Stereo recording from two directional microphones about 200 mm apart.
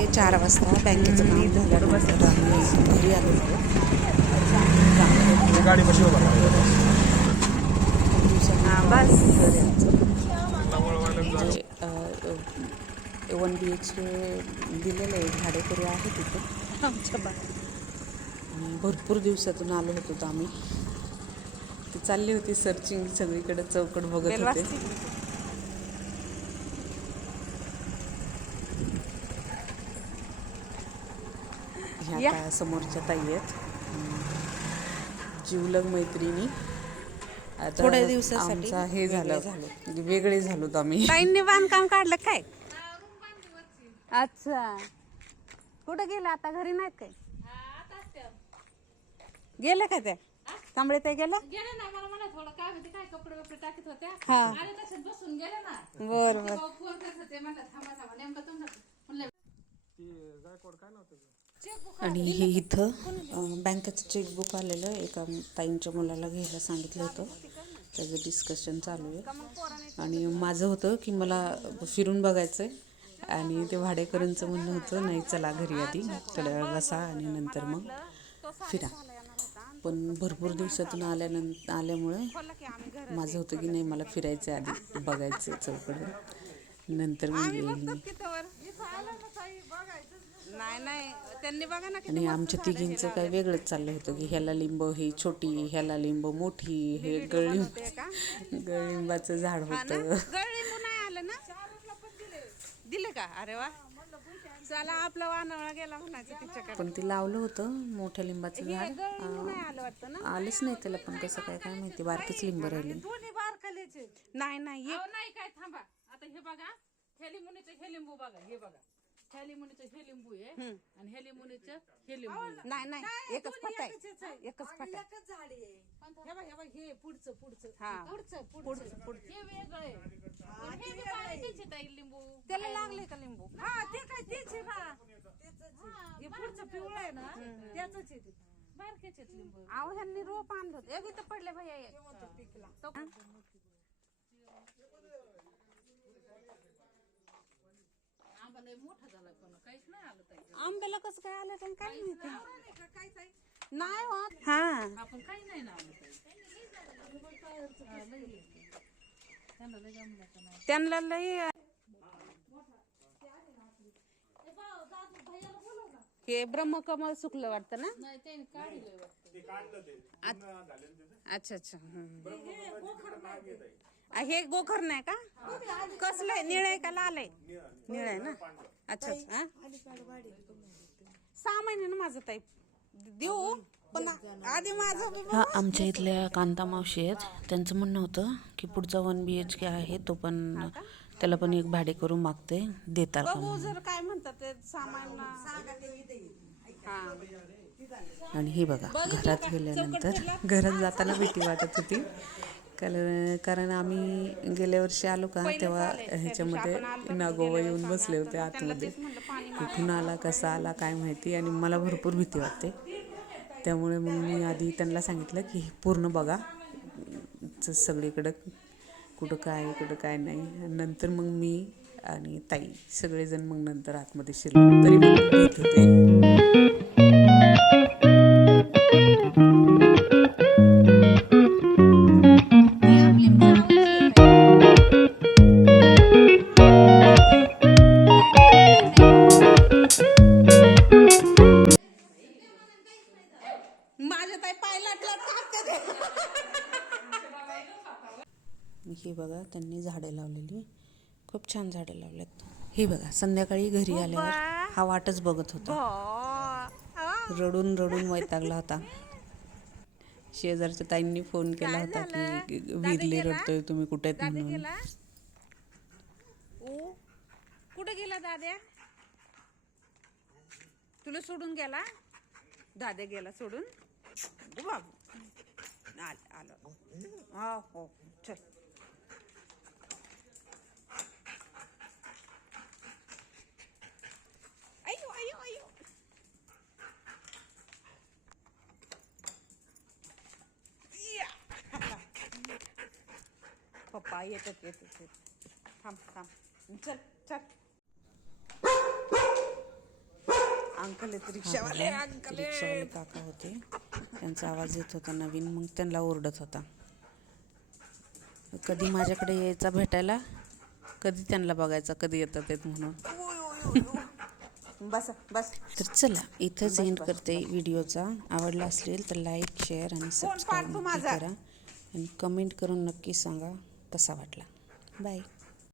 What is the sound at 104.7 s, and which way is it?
A woman's voice, 15° left (ahead or behind).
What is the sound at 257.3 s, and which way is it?
Speech, 35° right (ahead or behind).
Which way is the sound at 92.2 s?
35° right (ahead or behind).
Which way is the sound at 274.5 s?
10° left (ahead or behind).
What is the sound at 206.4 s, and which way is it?
Speech, 25° right (ahead or behind).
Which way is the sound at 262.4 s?
35° right (ahead or behind).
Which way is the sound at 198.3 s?
40° right (ahead or behind).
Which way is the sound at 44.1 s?
15° left (ahead or behind).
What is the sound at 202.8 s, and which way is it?
Speech, 35° right (ahead or behind).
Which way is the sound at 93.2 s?
30° right (ahead or behind).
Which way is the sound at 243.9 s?
10° left (ahead or behind).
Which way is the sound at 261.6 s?
20° left (ahead or behind).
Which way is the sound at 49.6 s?
10° left (ahead or behind).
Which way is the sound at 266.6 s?
25° left (ahead or behind).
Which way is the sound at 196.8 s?
10° left (ahead or behind).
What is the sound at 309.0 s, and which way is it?
Speech, 50° right (ahead or behind).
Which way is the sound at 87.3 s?
5° left (ahead or behind).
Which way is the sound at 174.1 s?
45° left (ahead or behind).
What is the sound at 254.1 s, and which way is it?
Speech, 5° left (ahead or behind).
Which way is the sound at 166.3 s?
35° left (ahead or behind).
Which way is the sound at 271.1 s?
20° left (ahead or behind).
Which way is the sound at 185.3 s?
40° right (ahead or behind).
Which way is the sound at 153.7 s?
5° left (ahead or behind).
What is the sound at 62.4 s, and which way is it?
A woman's voice, 45° right (ahead or behind).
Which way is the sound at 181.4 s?
25° left (ahead or behind).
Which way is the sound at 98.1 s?
30° right (ahead or behind).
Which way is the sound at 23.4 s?
20° right (ahead or behind).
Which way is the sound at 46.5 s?
10° left (ahead or behind).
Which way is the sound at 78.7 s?
25° right (ahead or behind).